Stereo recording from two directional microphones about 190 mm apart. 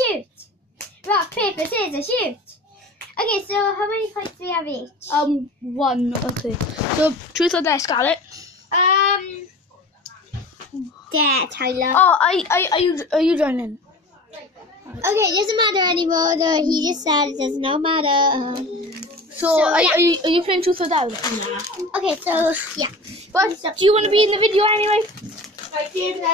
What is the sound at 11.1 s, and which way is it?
A child's voice, 80° right.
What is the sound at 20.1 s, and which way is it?
Child singing, 25° right (ahead or behind).